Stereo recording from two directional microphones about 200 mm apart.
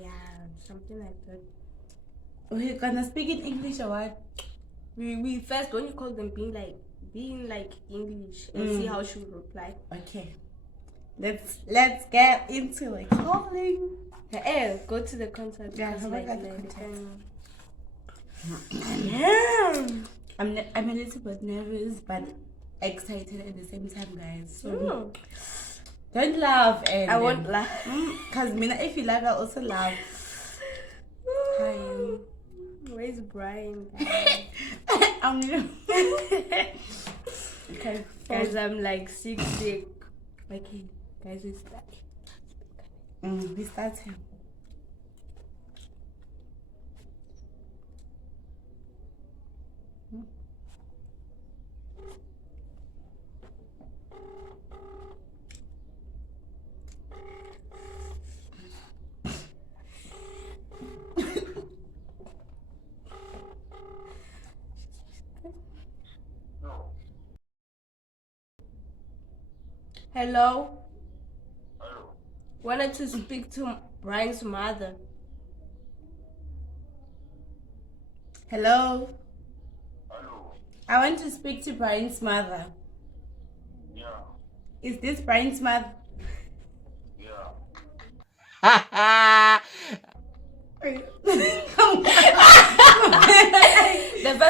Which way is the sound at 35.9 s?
10° left (ahead or behind).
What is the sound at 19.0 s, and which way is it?
Speech, 10° left (ahead or behind).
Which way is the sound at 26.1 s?
10° right (ahead or behind).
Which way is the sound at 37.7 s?
10° left (ahead or behind).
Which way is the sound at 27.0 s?
10° left (ahead or behind).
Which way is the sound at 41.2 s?
10° left (ahead or behind).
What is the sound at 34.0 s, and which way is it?
Speech, 15° right (ahead or behind).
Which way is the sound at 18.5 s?
15° right (ahead or behind).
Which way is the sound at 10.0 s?
15° right (ahead or behind).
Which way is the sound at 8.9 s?
10° left (ahead or behind).